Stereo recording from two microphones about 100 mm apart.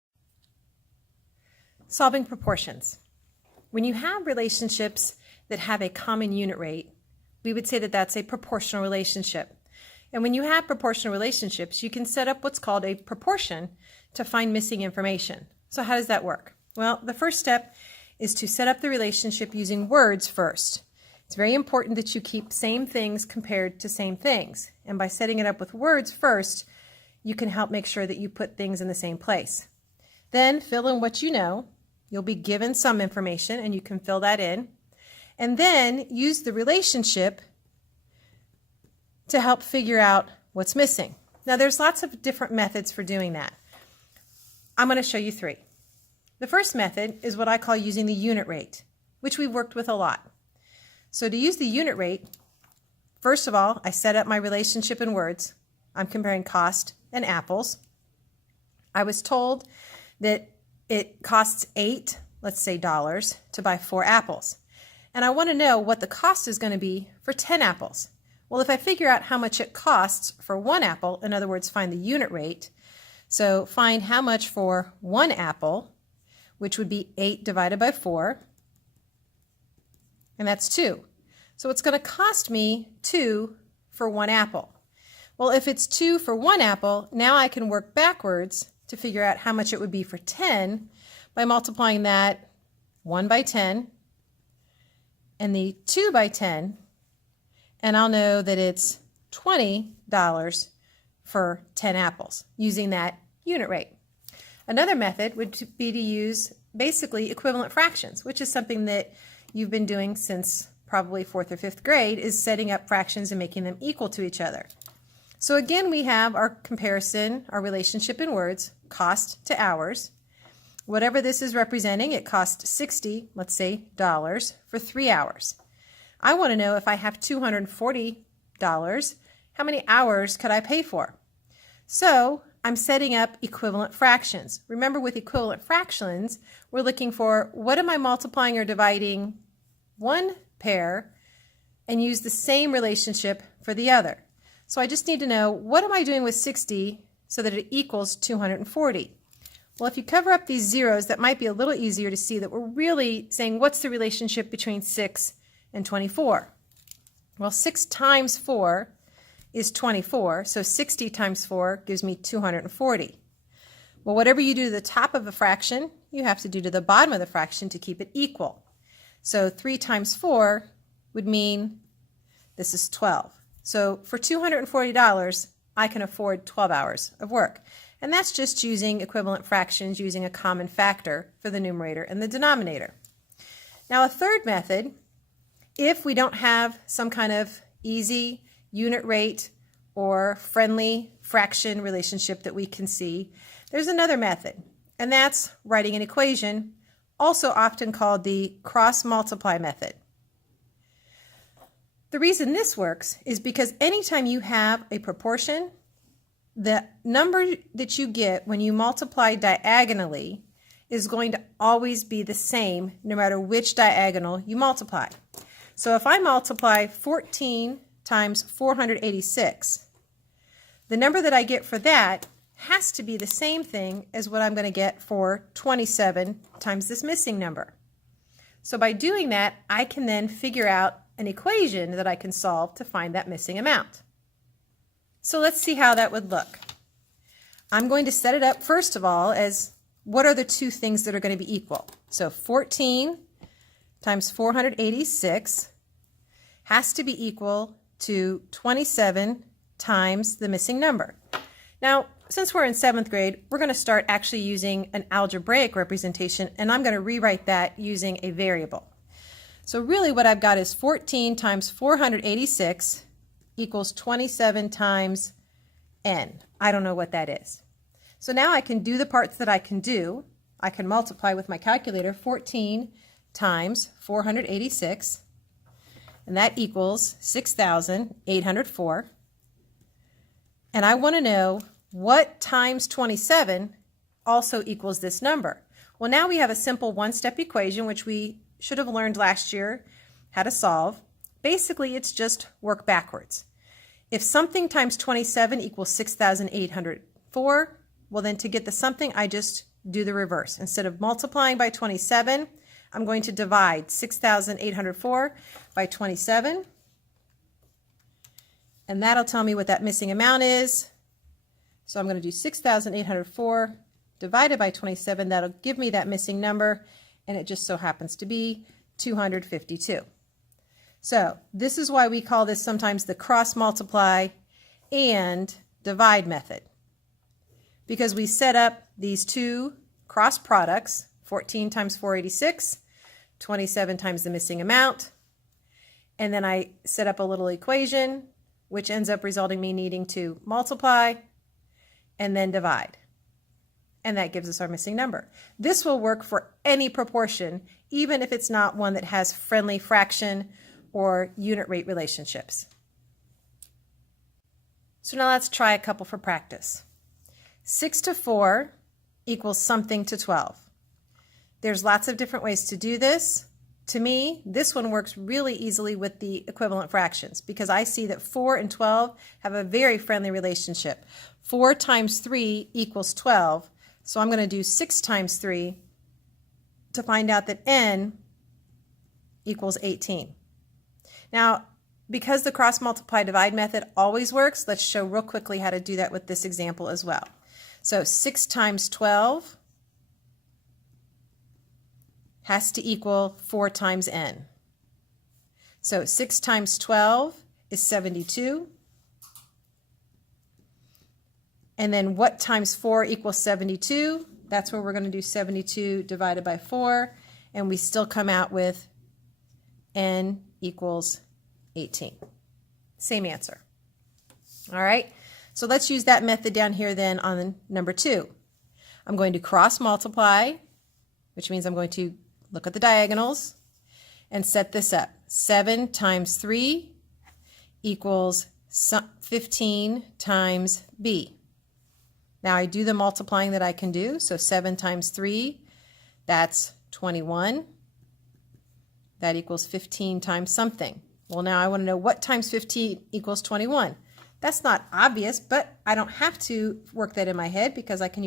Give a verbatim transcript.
Solving proportions. When you have relationships that have a common unit rate, we would say that that's a proportional relationship. And when you have proportional relationships, you can set up what's called a proportion to find missing information. So how does that work? Well, the first step is to set up the relationship using words first. It's very important that you keep same things compared to same things. And by setting it up with words first, you can help make sure that you put things in the same place. Then fill in what you know. You'll be given some information and you can fill that in. And then use the relationship to help figure out what's missing. Now there's lots of different methods for doing that. I'm going to show you three. The first method is what I call using the unit rate, which we've worked with a lot. So to use the unit rate, first of all, I set up my relationship in words. I'm comparing cost and apples. I was told that it costs eight, let's say dollars, to buy four apples. And I want to know what the cost is going to be for ten apples. Well, if I figure out how much it costs for one apple, in other words, find the unit rate, so find how much for one apple, which would be eight divided by four, and that's two. So it's going to cost me two for one apple. Well, if it's two for one apple, now I can work backwards to figure out how much it would be for ten by multiplying that one by ten and the two by ten, and I'll know that it's twenty dollars for ten apples using that unit rate. Another method would be to use basically equivalent fractions, which is something that you've been doing since probably fourth or fifth grade, is setting up fractions and making them equal to each other. So again, we have our comparison, our relationship in words, cost to hours. Whatever this is representing, it cost sixty, let's say, dollars for three hours. I want to know if I have two hundred forty dollars, how many hours could I pay for? So I'm setting up equivalent fractions. Remember, with equivalent fractions, we're looking for what am I multiplying or dividing one pair and use the same relationship for the other. So I just need to know what am I doing with sixty so that it equals two hundred forty. Well, if you cover up these zeros, that might be a little easier to see that we're really saying what's the relationship between six and twenty-four. Well, six times four is twenty-four, so sixty times four gives me two hundred forty. Well, whatever you do to the top of a fraction, you have to do to the bottom of the fraction to keep it equal. So three times four would mean this is twelve. So for two hundred forty dollars, I can afford twelve hours of work. And that's just using equivalent fractions, using a common factor for the numerator and the denominator. Now a third method, if we don't have some kind of easy unit rate or friendly fraction relationship that we can see, there's another method, and that's writing an equation, also often called the cross-multiply method. The reason this works is because anytime you have a proportion, the number that you get when you multiply diagonally is going to always be the same no matter which diagonal you multiply. So if I multiply fourteen times four hundred eighty-six, the number that I get for that has to be the same thing as what I'm going to get for twenty-seven times this missing number. So by doing that, I can then figure out an equation that I can solve to find that missing amount. So let's see how that would look. I'm going to set it up, first of all, as what are the two things that are going to be equal? So fourteen times four hundred eighty-six has to be equal to twenty-seven times the missing number. Now, since we're in seventh grade, we're going to start actually using an algebraic representation, and I'm going to rewrite that using a variable. So really what I've got is fourteen times four hundred eighty-six equals twenty-seven times n. I don't know what that is. So now I can do the parts that I can do. I can multiply with my calculator fourteen times four hundred eighty-six, and that equals six thousand eight hundred four. And I want to know what times twenty-seven also equals this number. Well, now we have a simple one-step equation, which we should have learned last year how to solve. Basically, it's just work backwards. If something times twenty-seven equals six thousand eight hundred four, well then to get the something, I just do the reverse. Instead of multiplying by twenty-seven, I'm going to divide six thousand eight hundred four by twenty-seven, and that'll tell me what that missing amount is. So I'm going to do six thousand eight hundred four divided by twenty-seven. That'll give me that missing number, and it just so happens to be two hundred fifty-two. So this is why we call this sometimes the cross multiply and divide method, because we set up these two cross products, fourteen times four hundred eighty-six, twenty-seven times the missing amount, and then I set up a little equation which ends up resulting me needing to multiply and then divide. And that gives us our missing number. This will work for any proportion, even if it's not one that has friendly fraction or unit rate relationships. So now let's try a couple for practice. six to four equals something to twelve. There's lots of different ways to do this. To me, this one works really easily with the equivalent fractions because I see that four and twelve have a very friendly relationship. four times three equals twelve. So I'm going to do six times three to find out that n equals eighteen. Now, because the cross multiply divide method always works, let's show real quickly how to do that with this example as well. So six times twelve has to equal four times n. So six times twelve is seventy-two. And then what times four equals seventy-two? That's where we're going to do seventy-two divided by four, and we still come out with n equals eighteen. Same answer. All right, so let's use that method down here then on number two. I'm going to cross multiply, which means I'm going to look at the diagonals and set this up. seven times three equals fifteen times b. Now I do the multiplying that I can do, so seven times three, that's twenty-one. That equals fifteen times something. Well, now I want to know what times fifteen equals twenty-one. That's not obvious, but I don't have to work that in my head because I can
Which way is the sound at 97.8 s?
45° left (ahead or behind).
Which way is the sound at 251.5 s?
20° left (ahead or behind).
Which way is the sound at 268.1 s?
35° left (ahead or behind).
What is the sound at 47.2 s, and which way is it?
A woman's voice, 25° left (ahead or behind).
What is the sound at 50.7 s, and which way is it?
A woman's voice, 35° left (ahead or behind).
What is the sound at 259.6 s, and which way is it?
A woman's voice, 50° left (ahead or behind).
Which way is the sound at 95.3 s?
40° left (ahead or behind).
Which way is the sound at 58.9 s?
25° left (ahead or behind).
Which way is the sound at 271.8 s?
65° left (ahead or behind).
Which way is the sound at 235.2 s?
15° left (ahead or behind).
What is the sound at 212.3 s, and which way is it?
Speech, 20° left (ahead or behind).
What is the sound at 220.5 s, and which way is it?
A woman's voice, 30° left (ahead or behind).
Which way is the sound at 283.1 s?
30° left (ahead or behind).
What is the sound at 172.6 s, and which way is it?
Speech, 35° left (ahead or behind).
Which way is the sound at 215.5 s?
20° left (ahead or behind).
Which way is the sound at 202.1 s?
20° left (ahead or behind).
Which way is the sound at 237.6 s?
35° left (ahead or behind).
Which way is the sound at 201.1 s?
30° left (ahead or behind).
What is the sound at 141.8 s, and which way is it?
Speech, 30° left (ahead or behind).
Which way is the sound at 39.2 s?
35° left (ahead or behind).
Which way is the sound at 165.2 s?
35° left (ahead or behind).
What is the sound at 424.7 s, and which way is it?
Speech, 50° left (ahead or behind).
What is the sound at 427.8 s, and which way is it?
Speech, 50° left (ahead or behind).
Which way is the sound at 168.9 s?
35° left (ahead or behind).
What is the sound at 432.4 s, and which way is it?
Speech, 40° left (ahead or behind).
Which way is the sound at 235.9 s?
15° left (ahead or behind).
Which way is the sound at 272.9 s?
40° left (ahead or behind).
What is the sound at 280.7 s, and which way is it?
Speech, 40° left (ahead or behind).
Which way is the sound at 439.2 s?
45° left (ahead or behind).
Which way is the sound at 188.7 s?
25° left (ahead or behind).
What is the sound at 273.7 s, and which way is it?
A woman's voice, 55° left (ahead or behind).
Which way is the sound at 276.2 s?
45° left (ahead or behind).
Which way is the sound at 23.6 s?
30° left (ahead or behind).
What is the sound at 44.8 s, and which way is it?
A woman's voice, 20° left (ahead or behind).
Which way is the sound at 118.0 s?
25° left (ahead or behind).